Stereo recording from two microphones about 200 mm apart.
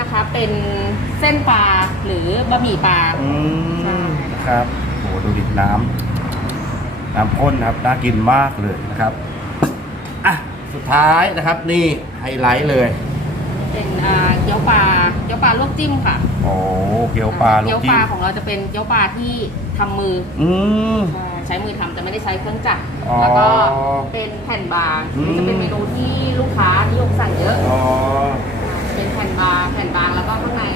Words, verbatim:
นะคะเป็นเส้นปลาหรือบะหมี่ปลาอืมครับโหดูดิน้ำน้ำข้นครับน่ากินมากเลยนะครับอ่ะสุดท้ายนะครับนี่ไฮไลท์เลยเป็นเกี๊ยวปลาเกี๊ยวปลาลวกจิ้มค่ะโอ้เกี๊ยวปลาลวกจิ้มเกี๊ยวปลาของเราจะเป็นเกี๊ยวปลาที่ทำมืออืมใช้มือทำจะไม่ได้ใช้เครื่องจักรแล้วก็เป็นแผ่นบางจะเป็นเมนูที่ลูกค้านิยมสั่งเยอะเป็นแผ่นบางแผ่นบางแล้วก็ข้างใน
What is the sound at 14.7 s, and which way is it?
A woman's voice, 40° left (ahead or behind).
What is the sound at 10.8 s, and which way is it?
A man's voice, 10° right (ahead or behind).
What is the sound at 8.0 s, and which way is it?
A man's voice, 5° right (ahead or behind).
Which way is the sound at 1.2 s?
35° left (ahead or behind).